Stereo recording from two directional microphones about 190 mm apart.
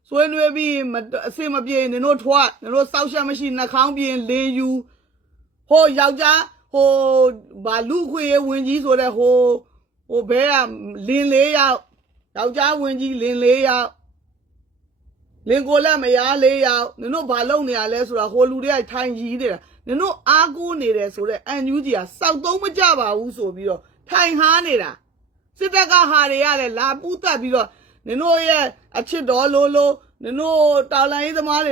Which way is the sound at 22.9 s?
10° right (ahead or behind).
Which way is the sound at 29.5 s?
10° right (ahead or behind).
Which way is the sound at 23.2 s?
30° right (ahead or behind).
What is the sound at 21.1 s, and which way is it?
Speech, 30° right (ahead or behind).